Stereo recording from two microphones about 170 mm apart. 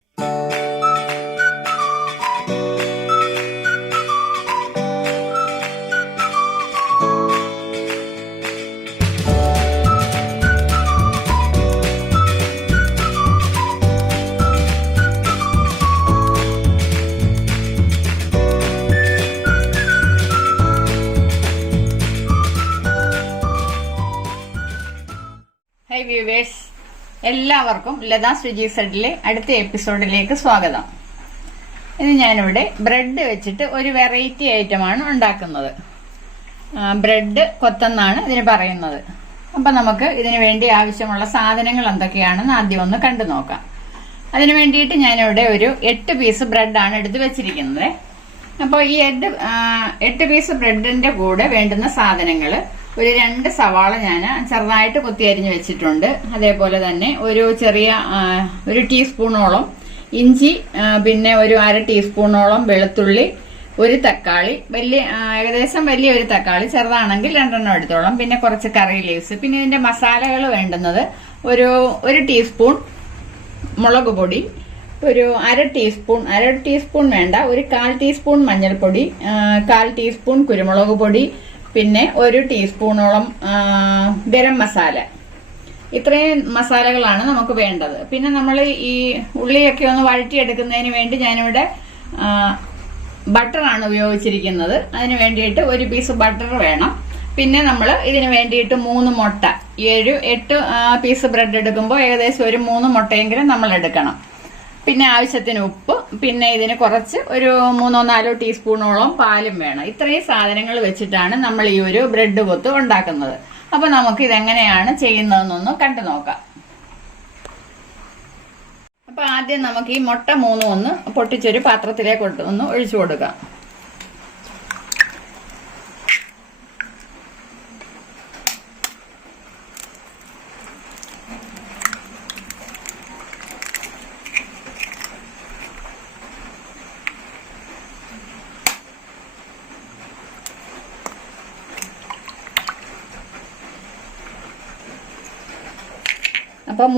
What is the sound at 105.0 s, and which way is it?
A woman's voice, 25° right (ahead or behind).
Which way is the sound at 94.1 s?
30° right (ahead or behind).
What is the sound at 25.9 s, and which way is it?
A woman's voice, 35° right (ahead or behind).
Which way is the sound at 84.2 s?
30° right (ahead or behind).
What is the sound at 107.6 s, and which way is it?
A woman's voice, 20° right (ahead or behind).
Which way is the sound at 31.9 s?
25° right (ahead or behind).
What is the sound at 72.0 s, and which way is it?
Speech, 35° right (ahead or behind).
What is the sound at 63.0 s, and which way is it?
Speech, 35° right (ahead or behind).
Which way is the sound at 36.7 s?
40° right (ahead or behind).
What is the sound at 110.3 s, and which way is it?
A woman's voice, 45° right (ahead or behind).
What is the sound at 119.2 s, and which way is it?
A woman's voice, 40° right (ahead or behind).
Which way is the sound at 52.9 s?
20° right (ahead or behind).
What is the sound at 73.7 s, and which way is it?
Speech, 35° right (ahead or behind).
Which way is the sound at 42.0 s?
20° right (ahead or behind).